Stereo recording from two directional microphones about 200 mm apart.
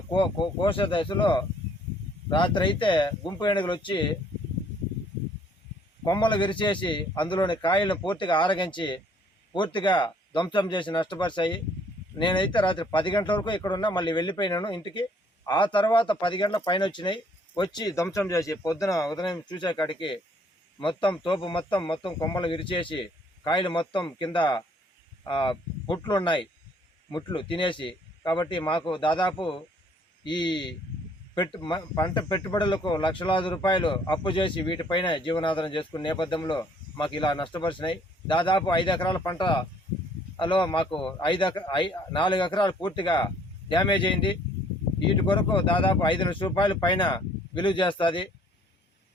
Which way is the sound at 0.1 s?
25° left (ahead or behind).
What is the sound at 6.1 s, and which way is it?
A man's voice, 25° left (ahead or behind).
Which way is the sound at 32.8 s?
25° left (ahead or behind).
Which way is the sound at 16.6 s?
25° left (ahead or behind).